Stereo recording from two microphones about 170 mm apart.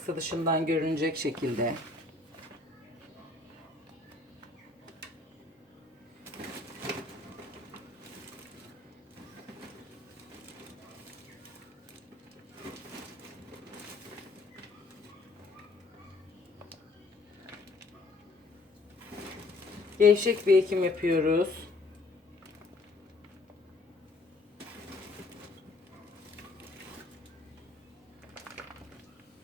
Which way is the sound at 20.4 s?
60° right (ahead or behind).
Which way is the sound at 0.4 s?
55° right (ahead or behind).